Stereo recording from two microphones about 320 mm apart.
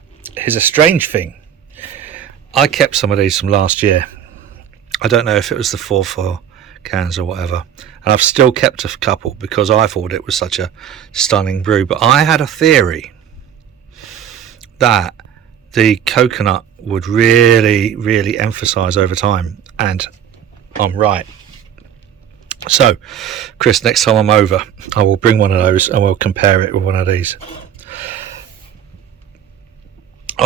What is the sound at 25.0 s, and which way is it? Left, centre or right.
Speech, right.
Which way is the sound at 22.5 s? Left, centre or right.
Centre.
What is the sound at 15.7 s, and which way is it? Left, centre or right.
Speech, centre.